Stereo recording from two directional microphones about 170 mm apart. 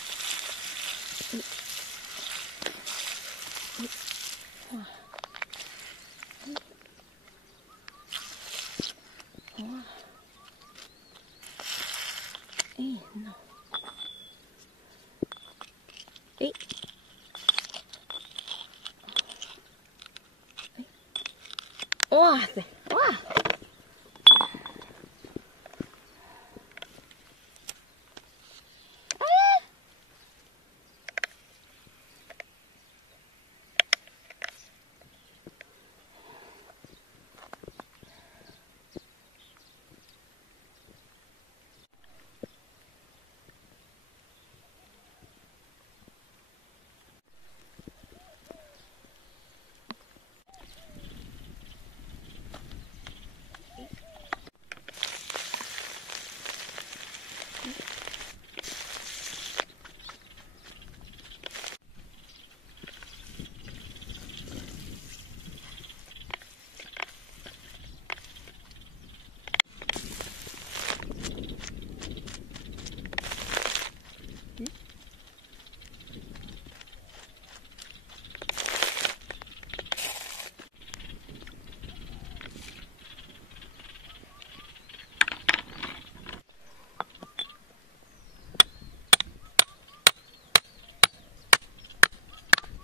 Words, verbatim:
Ủa, ủa.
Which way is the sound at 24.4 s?
15° right (ahead or behind).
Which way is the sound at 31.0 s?
10° right (ahead or behind).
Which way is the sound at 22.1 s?
30° right (ahead or behind).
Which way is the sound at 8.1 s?
Centre (ahead or behind).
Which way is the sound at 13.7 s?
5° right (ahead or behind).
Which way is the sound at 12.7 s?
25° right (ahead or behind).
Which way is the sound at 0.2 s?
Centre (ahead or behind).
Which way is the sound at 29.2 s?
25° right (ahead or behind).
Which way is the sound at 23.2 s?
25° right (ahead or behind).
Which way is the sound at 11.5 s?
5° right (ahead or behind).